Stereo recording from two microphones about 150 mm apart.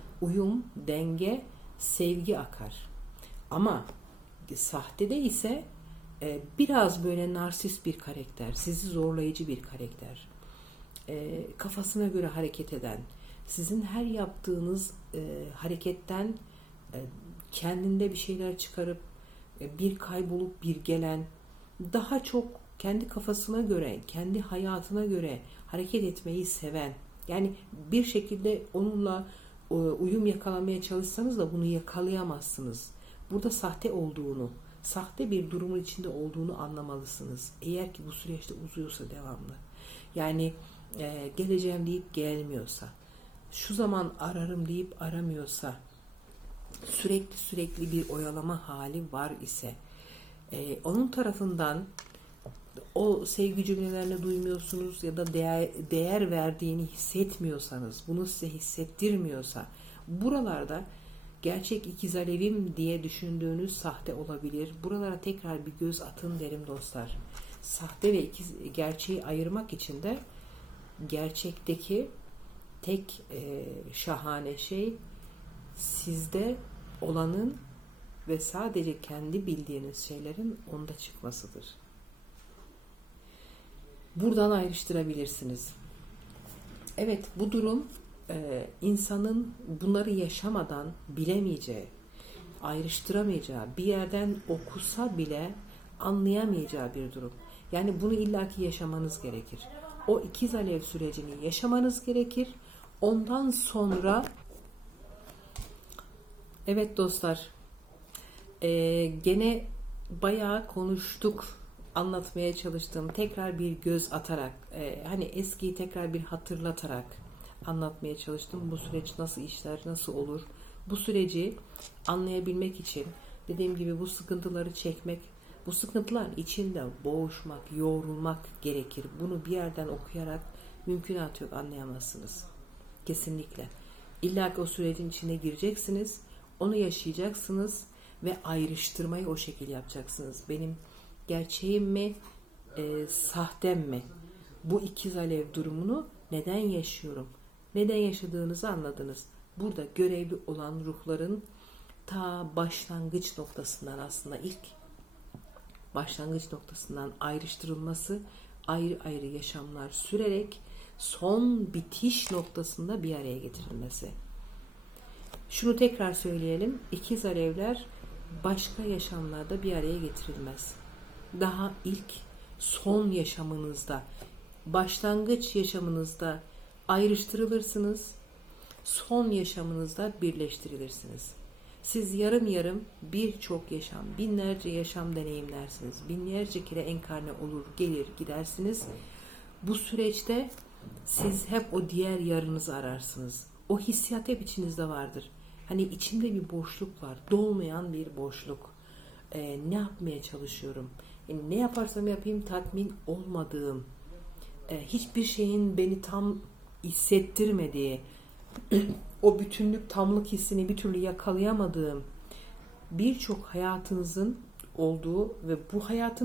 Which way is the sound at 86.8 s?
15° left (ahead or behind).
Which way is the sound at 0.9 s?
10° left (ahead or behind).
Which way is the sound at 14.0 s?
15° left (ahead or behind).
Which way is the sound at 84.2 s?
10° left (ahead or behind).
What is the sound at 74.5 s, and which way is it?
A woman's voice, 10° left (ahead or behind).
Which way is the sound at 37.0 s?
10° left (ahead or behind).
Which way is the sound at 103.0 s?
15° left (ahead or behind).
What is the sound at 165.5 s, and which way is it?
Speech, 10° left (ahead or behind).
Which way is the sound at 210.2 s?
10° left (ahead or behind).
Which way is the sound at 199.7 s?
10° left (ahead or behind).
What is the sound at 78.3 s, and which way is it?
Speech, 10° left (ahead or behind).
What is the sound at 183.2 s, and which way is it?
Speech, 10° left (ahead or behind).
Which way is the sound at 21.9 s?
10° left (ahead or behind).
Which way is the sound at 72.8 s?
45° right (ahead or behind).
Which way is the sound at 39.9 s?
10° left (ahead or behind).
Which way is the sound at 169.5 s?
45° right (ahead or behind).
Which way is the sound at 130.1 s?
5° left (ahead or behind).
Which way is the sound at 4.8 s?
10° left (ahead or behind).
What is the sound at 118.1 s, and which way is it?
Speech, 10° left (ahead or behind).